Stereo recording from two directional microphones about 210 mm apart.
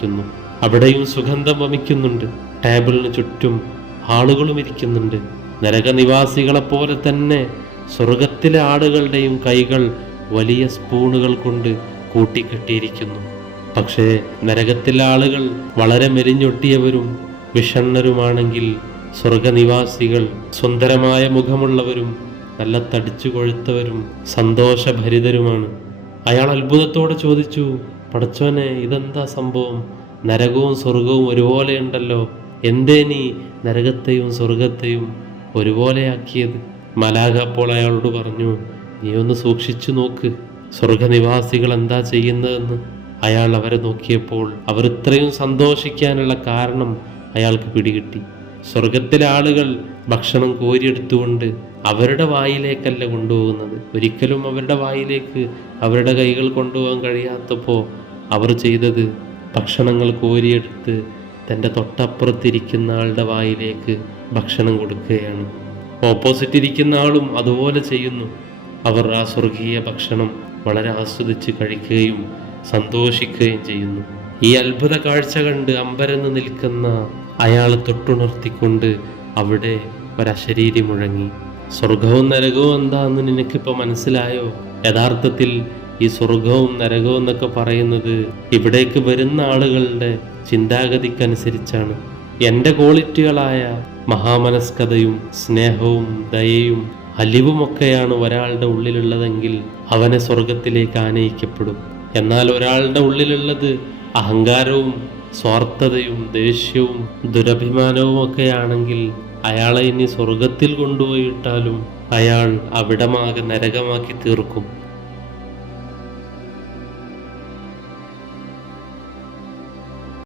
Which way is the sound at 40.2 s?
35° right (ahead or behind).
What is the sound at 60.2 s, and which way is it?
A man's voice, 35° right (ahead or behind).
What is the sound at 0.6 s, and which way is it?
A man's voice, 35° right (ahead or behind).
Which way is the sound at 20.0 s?
35° right (ahead or behind).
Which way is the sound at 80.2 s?
50° right (ahead or behind).